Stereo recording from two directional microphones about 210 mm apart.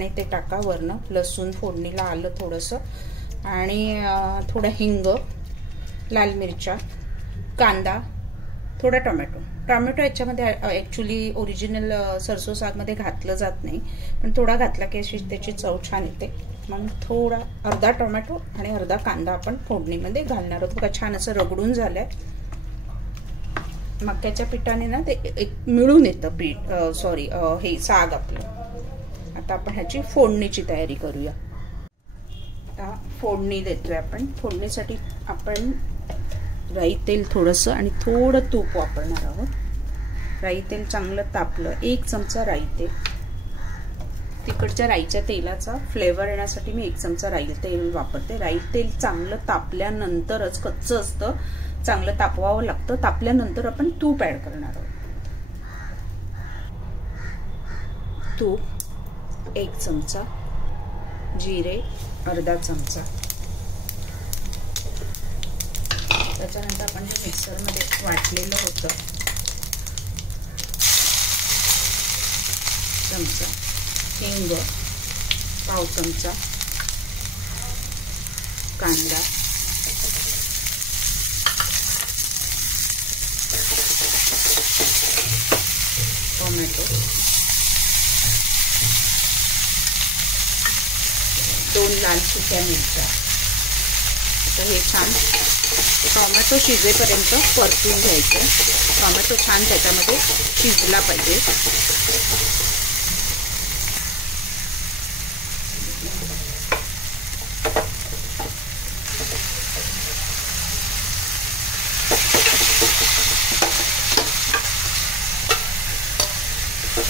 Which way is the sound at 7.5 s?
50° right (ahead or behind).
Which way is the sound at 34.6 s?
20° right (ahead or behind).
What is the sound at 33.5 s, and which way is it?
Speech, centre (ahead or behind).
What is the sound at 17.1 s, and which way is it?
A woman's voice, 50° right (ahead or behind).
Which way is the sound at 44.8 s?
35° right (ahead or behind).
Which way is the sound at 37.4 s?
45° right (ahead or behind).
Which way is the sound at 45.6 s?
10° right (ahead or behind).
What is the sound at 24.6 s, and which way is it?
A woman's voice, 50° right (ahead or behind).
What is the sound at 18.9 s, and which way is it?
A woman's voice, 50° right (ahead or behind).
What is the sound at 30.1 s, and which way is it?
Speech, 40° right (ahead or behind).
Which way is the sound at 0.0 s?
50° right (ahead or behind).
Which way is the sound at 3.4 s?
50° right (ahead or behind).